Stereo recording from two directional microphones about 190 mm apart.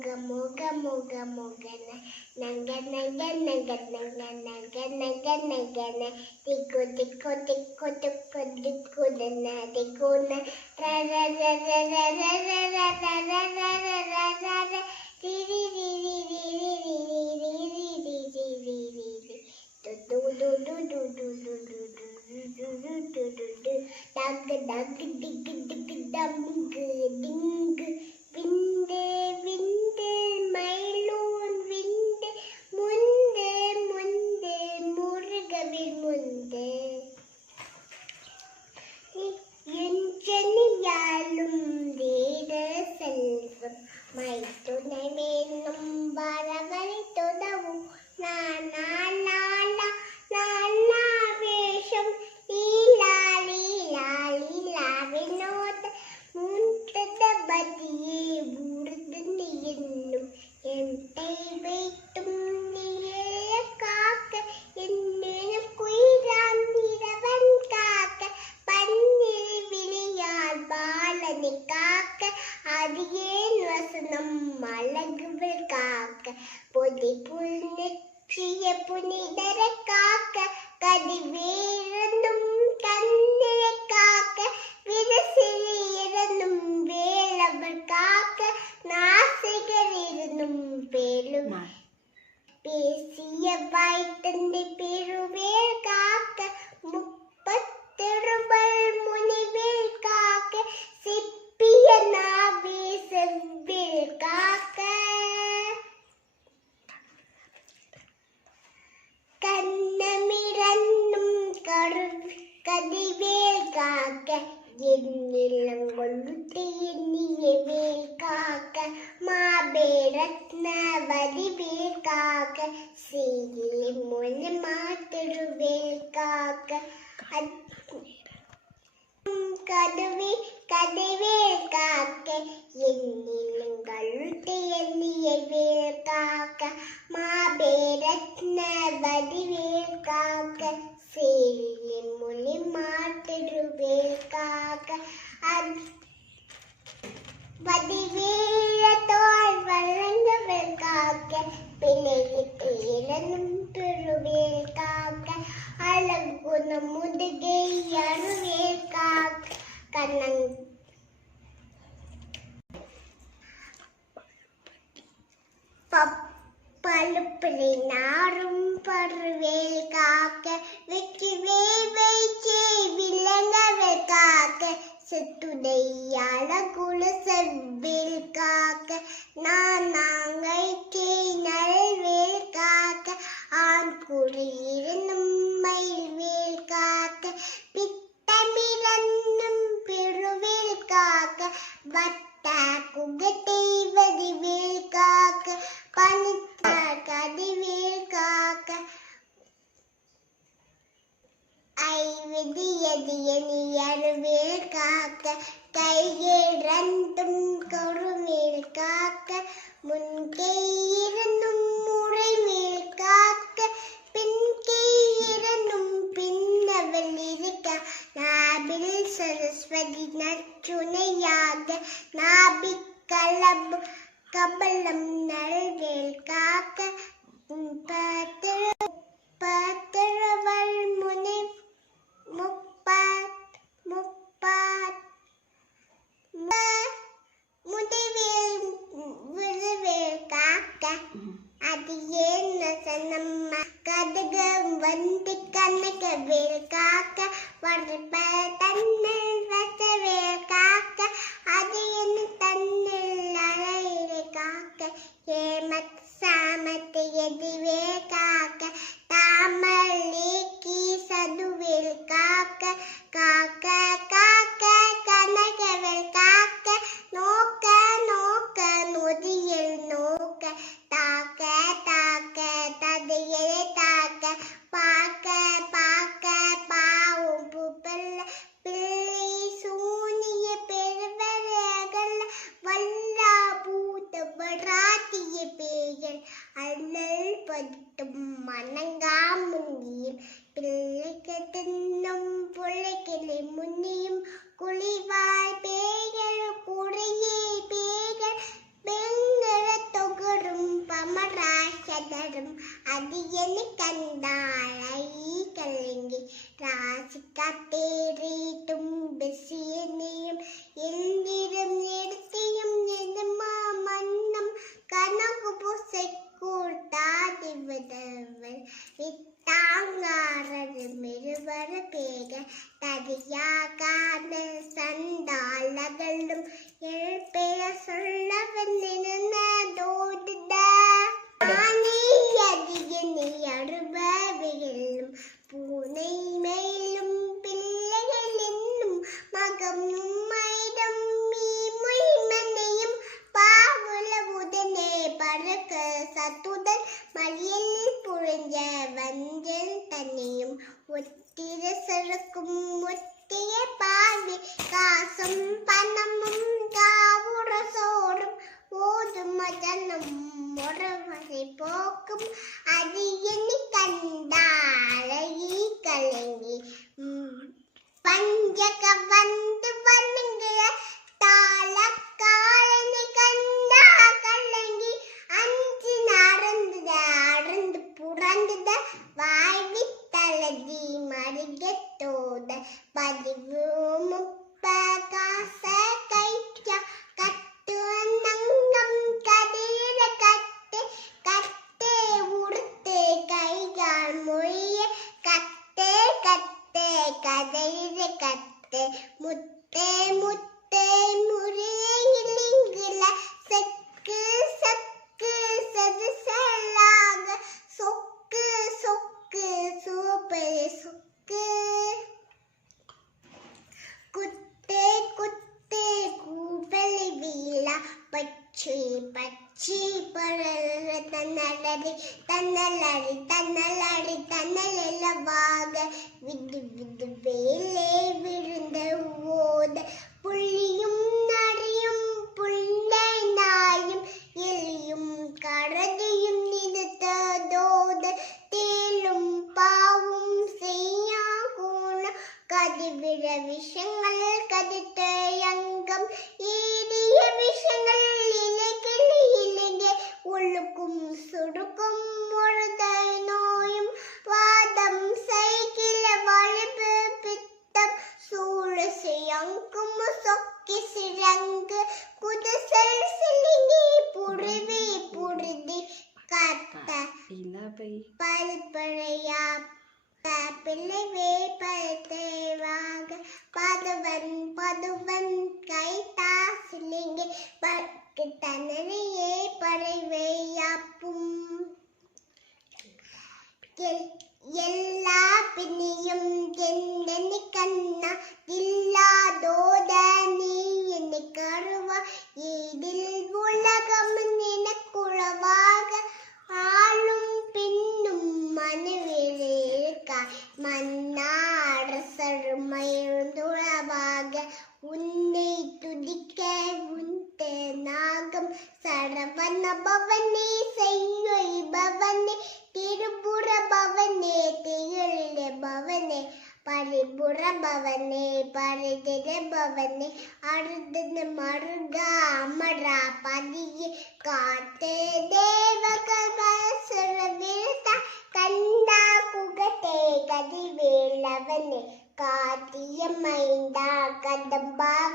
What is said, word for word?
moga moga moga naga naga naga naga naga naga naga na tiko tiko tiko tiko tiko na tiko na ra ra ra ra ra ra ra ra ra ra ra ra ra ra ri ri ri ri ri ri ri ri ri ri ri ri ri do do do do do do do do do do do do dag dag dig dig dam ding vinde vinde mailoon vinde munde munde murugavil munde yenjaniyalum veeda selvam maithunai venum varavalithudavu na na la la la la vesham leela leela leela vinod muntada badiye burudni ennum entai veitum niye kaaka ennenum kuiram iravan kaaka pannil viliyal balani kaaka adiyen vasanam malaguvil kaaka podi pulnettiya punidara kaaka kadi veerannum kannile kaaka virasiriyannum velavar kaaka naasigarannum pelum pesiya vaitande peruvel kaaka muppattirubal munivel kaaka sippiya navisavil kaaka kannamiranum karu kadivel kaaka yennilam gollutte yenniyevel kaaka maaberatna vadivel kaaka seegile mole maatruvel kaaka kaduvi kadivel kaaka yennilam gollutte yenniyevel kaaka maaberatna vadivel kaaka seegile mole maatruvel kaaka vadivelatol varangavel kaaka pilayittu elanum peruvel kaaka alaguna mudige yaruvel kaaka kanang pappalu prinarum paruvel kaaka vekive veiche vilangavel kaaka setudayala kulasavil kaaka naanangai keinalvel kaaka aankulirannum mailvel kaaka pittamirannum peruvel kaaka vatta kugatei vadivel kaaka panitha kadivel kaaka aivadiyadiyaniyaruvel kaaka kaiyirandum karuvel kaaka munkeyirannum muraivel kaaka pinkeyirannum pinnavalirika nabil saraswati nachunayada nabikalab kabalam nalvel kaaka patra patraval muni muppat muppat mudivel mudivel kaaka adiyen nasanam kadagam vanti kannakavel kaaka varpatannal vasavel kaaka adiyen tannil alaile kaaka hemat samate yadivel kaaka tamaliki saduvel kaaka kaaka kaaka kanakavel kaaka noka noka nodiyel noka taaka taaka tadiyel taaka paaka paaka paavum pupalla pilli sooniya pervaragala valla bhoota varatiya peyal അല്ലൽ പൊട്ടും മണങ്ങാമുന്നിയും പിള്ളക്കെട്ടും പുഴക്കിലെ മുന്നിയും കുളിവാൽ പേകൾ കുറയെ പേകൾ വെങ്ങരത്തൊകറും പമരാശതരും അതിയന് കണ്ടാളല്ലെങ്കിൽ രാശിക്കാത്തേറിയിട്ടും ബസിയനെയും എന്തിരും നിർത്തിയും മന്നം കനകുപൂസക്കൂട്ടാതിവതവൾ വിത്താങ്ങാറരുമിരുവർ പേക തരിയാകാന സണ്ടാലകളും എഴുപ്പയ சொல்லவன் അറുപവകളും പൂനൈമയിലും പിള്ളകളെന്നും മകമും മൈരം ഈ മൊഴിമനയും പാവുല ബുധനെ പറക്ക സത്തുതൻ മലിയൽ പുഴഞ്ഞ വഞ്ചൻ തന്നെയും ഒത്തിര സറക്കും ഒത്തിയ പാവി കാസും പണമും കാവുറസോറും ഓതുമജനും മുറവഴി പോക്കും അതിയന് കണ്ടാളി കലങ്ങി പഞ്ചക വന്ന് വന്നുകിற താളക്കാലനെ കണ്ടാ കലങ്ങി അഞ്ച് നടന്നത് അടർന്ന് പുറന്തത് വായ്വിത്തളതി മറികത്തോത് പതിവ് മുപ്പ കാസ കഴിച്ച കട്ടുവന്നങ്കം കടയില കട്ട് കട്ട് ഉടുത്ത് കൈകാൽ മൊഴിയ കട്ട് കട്ട് കടയില കട്ട് മുത്തേ മുത്തേ മുറിയിലിങ്കില suck suck സദസലാക സൊക്ക് സൊക്ക് super സൊക്ക് കുത്തേ കുത്തേ കൂവലി വീല പച്ചി പച്ചി പറല തന്നലടി തന്നലടി തന്നലടി Thannala Wagah Vidhu Vidhu വേലേ വിഴുந்த ഓത പുള്ളിയും നടിയും പുള്ളനായും എലിയും കടതിയും നിരത്തതോത് തേലും പാവും ചെയ്യാകൂണ കതിവിഴ വിഷങ്ങൾ കതിത്തയങ്കം ഏറിയ വിഷങ്ങൾ ഇലകിളിയിലെ ഉളുക്കും സുടുക്കും മുഴുതനോയും വാദം സൈക്കിള വളിപ്പ് പിത്തം സൂഴസിയങ്കും സൊക്കിസിരങ്ക് കുതസൽസിലിങ്ങി പുറിവി പുറിതി കത്ത പൽപ്പഴയാ പിള്ളവേ പഴത്തേവാക പതുവൻ പതുവൻ കൈത്താസിലിങ്ങി തനറിയെ പറവയാപ്പും എല്ലാ പിന്നെയും എന്നെ കണ്ണ ഇല്ലാതോത നീ എന്നെ കറുവ ഇതിൽ ഉലകം നിനക്കുളവാക ആളും പിന്നും മനവിലേക്ക മന്നാടസറുമയുളവാക ഉന്നെ തുടിക്ക ഉന്റെ നാഗം സരവണ ഭവനെ സയ്യൊയ് ഭവനെ തിരുപുര ഭവനെ തിരുളിലെ ഭവനെ പരിപുര ഭവനെ പരിതിര ഭവനെ അർദ്ധന മറുക അമര പതിയെ കാത്തെ ദേവകസരവിരുത്ത കണ്ടാ കുകത്തെ കതിവേലവനെ കാത്തിയ മൈന്ദ കദംബ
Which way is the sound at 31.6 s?
10° right (ahead or behind).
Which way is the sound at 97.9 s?
10° right (ahead or behind).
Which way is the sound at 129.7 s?
10° right (ahead or behind).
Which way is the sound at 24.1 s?
5° right (ahead or behind).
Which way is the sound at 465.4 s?
15° right (ahead or behind).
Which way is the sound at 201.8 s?
15° right (ahead or behind).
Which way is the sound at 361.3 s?
15° right (ahead or behind).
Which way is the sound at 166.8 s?
15° right (ahead or behind).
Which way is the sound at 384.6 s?
15° right (ahead or behind).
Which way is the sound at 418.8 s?
15° right (ahead or behind).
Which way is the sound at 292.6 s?
15° right (ahead or behind).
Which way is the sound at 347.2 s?
15° right (ahead or behind).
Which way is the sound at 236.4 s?
15° right (ahead or behind).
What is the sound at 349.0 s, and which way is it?
Child singing, 15° right (ahead or behind).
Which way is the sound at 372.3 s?
15° right (ahead or behind).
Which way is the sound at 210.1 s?
20° right (ahead or behind).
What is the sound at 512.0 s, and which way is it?
Child singing, 20° right (ahead or behind).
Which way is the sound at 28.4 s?
10° right (ahead or behind).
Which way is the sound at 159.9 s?
10° right (ahead or behind).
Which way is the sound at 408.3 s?
15° right (ahead or behind).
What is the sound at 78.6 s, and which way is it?
A child's voice, 10° right (ahead or behind).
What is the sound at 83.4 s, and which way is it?
Child singing, 10° right (ahead or behind).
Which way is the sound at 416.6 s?
15° right (ahead or behind).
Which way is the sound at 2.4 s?
10° right (ahead or behind).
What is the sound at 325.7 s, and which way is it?
A child's voice, 15° right (ahead or behind).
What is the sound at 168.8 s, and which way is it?
Child singing, 15° right (ahead or behind).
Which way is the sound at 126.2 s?
10° right (ahead or behind).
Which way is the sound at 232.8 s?
15° right (ahead or behind).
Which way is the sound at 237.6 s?
15° right (ahead or behind).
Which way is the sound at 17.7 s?
5° right (ahead or behind).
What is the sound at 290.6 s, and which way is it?
Child singing, 15° right (ahead or behind).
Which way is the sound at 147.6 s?
10° right (ahead or behind).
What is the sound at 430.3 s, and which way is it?
Child singing, 15° right (ahead or behind).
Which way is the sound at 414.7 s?
15° right (ahead or behind).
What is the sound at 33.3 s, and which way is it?
Child singing, 10° right (ahead or behind).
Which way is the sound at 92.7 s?
5° right (ahead or behind).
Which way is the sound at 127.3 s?
10° right (ahead or behind).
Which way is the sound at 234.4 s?
15° right (ahead or behind).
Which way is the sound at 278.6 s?
15° right (ahead or behind).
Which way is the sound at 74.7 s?
5° right (ahead or behind).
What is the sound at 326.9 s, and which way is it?
Child singing, 15° right (ahead or behind).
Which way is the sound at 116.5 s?
10° right (ahead or behind).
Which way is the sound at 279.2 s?
15° right (ahead or behind).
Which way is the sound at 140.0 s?
10° right (ahead or behind).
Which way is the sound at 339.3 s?
15° right (ahead or behind).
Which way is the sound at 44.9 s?
Centre (ahead or behind).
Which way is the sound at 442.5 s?
15° right (ahead or behind).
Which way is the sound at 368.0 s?
15° right (ahead or behind).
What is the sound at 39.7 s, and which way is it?
Child singing, 10° right (ahead or behind).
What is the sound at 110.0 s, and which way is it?
Child singing, 10° right (ahead or behind).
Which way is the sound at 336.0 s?
15° right (ahead or behind).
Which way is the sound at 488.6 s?
15° right (ahead or behind).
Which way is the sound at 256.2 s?
10° right (ahead or behind).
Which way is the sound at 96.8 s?
10° right (ahead or behind).